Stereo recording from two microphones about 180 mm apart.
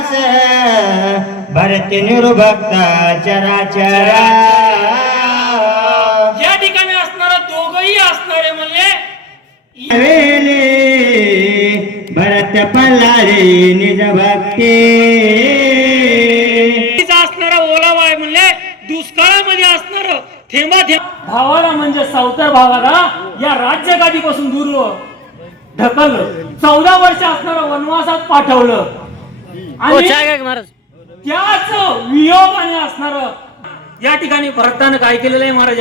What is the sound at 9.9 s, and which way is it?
Music, 90° right.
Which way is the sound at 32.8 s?
20° left (ahead or behind).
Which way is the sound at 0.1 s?
65° right (ahead or behind).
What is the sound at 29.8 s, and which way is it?
A man's voice, 10° left (ahead or behind).